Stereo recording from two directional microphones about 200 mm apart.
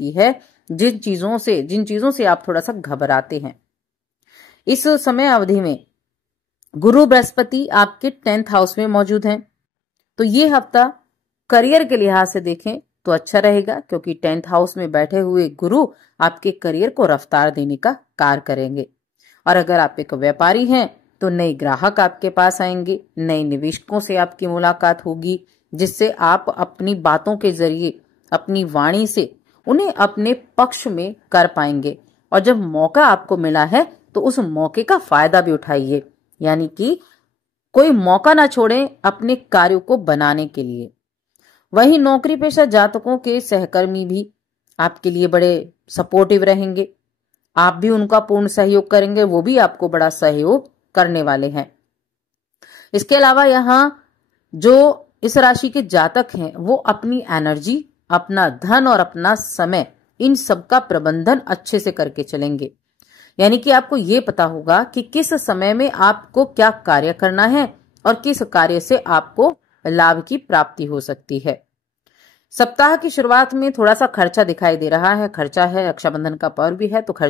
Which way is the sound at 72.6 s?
15° left (ahead or behind).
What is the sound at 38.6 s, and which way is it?
A woman's voice, 10° left (ahead or behind).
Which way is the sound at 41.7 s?
20° left (ahead or behind).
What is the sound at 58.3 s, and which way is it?
A woman's voice, 10° left (ahead or behind).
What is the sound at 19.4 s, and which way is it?
A woman's voice, 15° left (ahead or behind).